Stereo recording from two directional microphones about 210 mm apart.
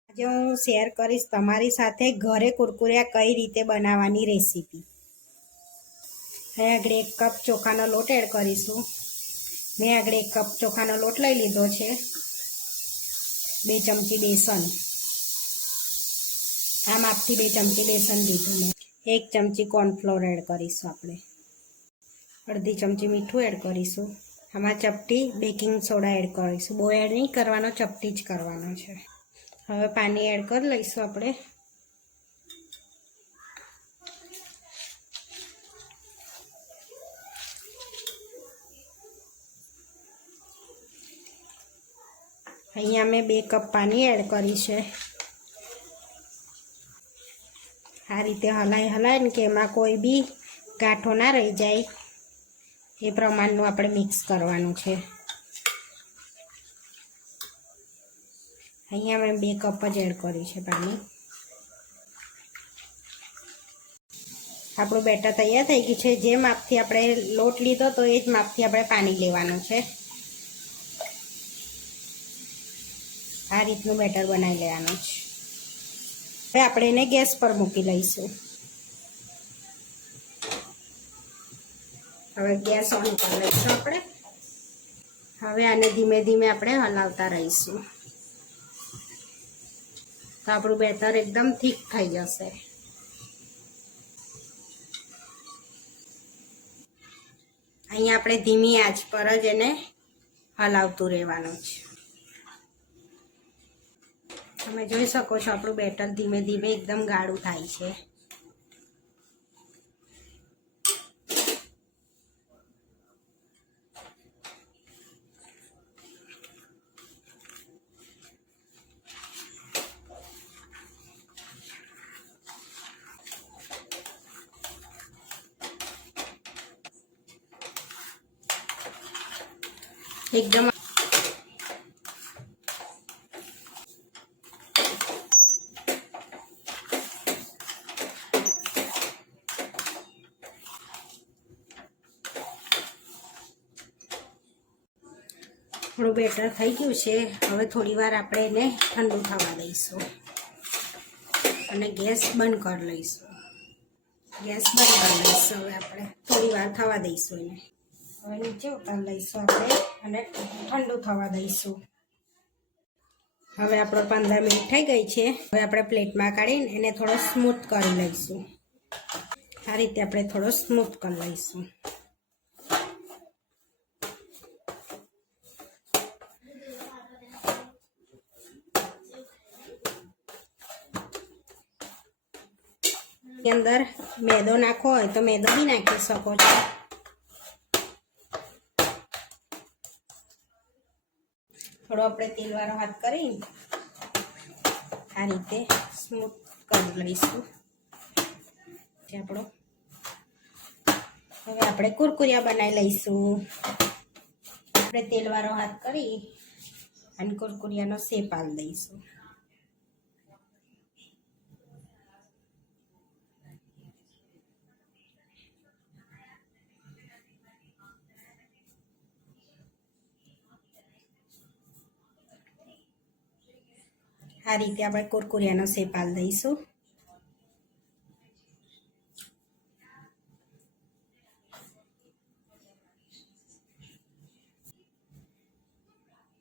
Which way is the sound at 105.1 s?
55° left (ahead or behind).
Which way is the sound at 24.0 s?
45° left (ahead or behind).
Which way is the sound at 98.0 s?
55° left (ahead or behind).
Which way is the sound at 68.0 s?
55° left (ahead or behind).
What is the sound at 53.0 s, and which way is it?
Speech, 50° left (ahead or behind).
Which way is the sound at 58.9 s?
55° left (ahead or behind).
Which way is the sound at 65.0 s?
55° left (ahead or behind).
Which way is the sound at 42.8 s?
55° left (ahead or behind).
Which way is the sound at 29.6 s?
50° left (ahead or behind).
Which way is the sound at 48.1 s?
50° left (ahead or behind).